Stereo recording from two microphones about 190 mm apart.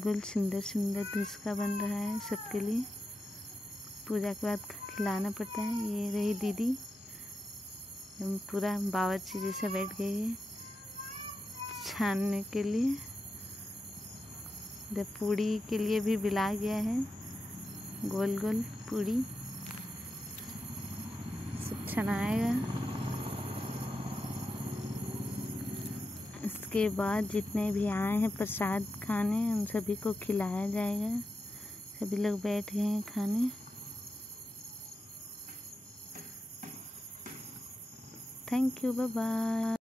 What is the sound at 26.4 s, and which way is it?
Speech, 5° left (ahead or behind).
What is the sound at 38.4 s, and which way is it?
Speech, 5° left (ahead or behind).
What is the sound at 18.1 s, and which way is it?
Speech, centre (ahead or behind).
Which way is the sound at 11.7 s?
Centre (ahead or behind).